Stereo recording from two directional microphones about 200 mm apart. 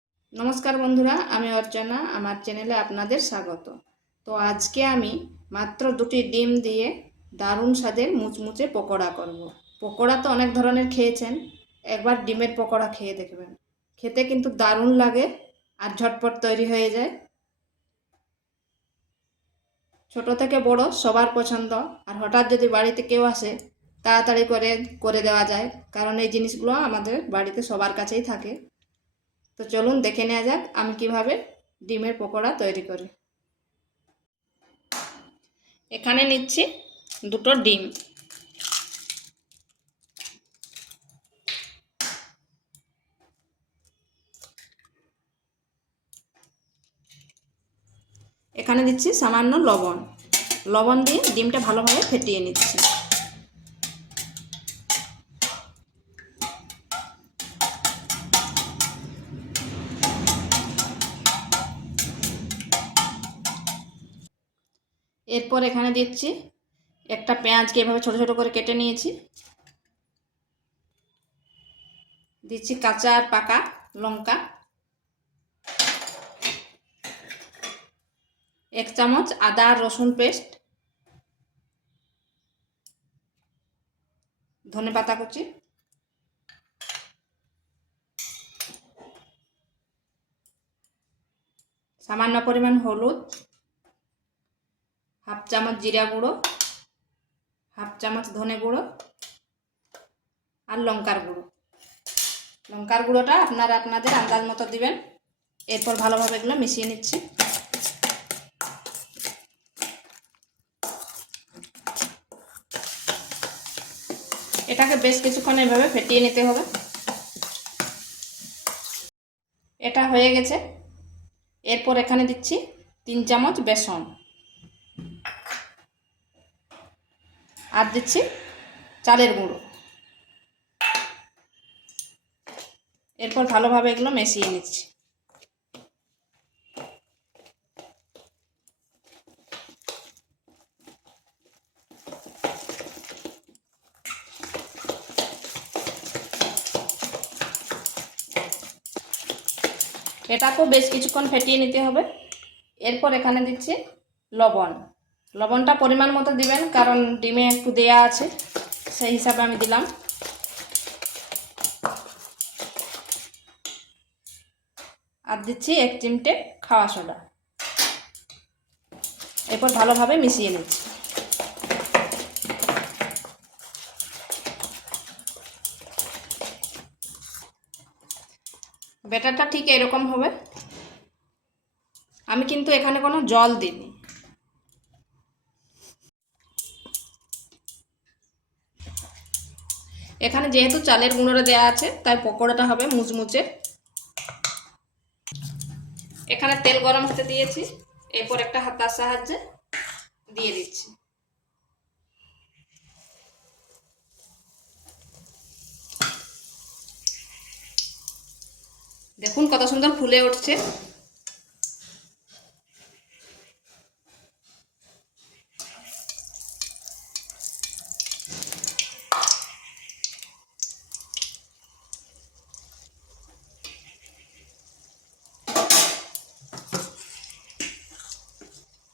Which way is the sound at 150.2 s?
20° right (ahead or behind).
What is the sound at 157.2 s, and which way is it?
A woman's voice, 25° right (ahead or behind).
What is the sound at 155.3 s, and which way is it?
A woman's voice, 25° right (ahead or behind).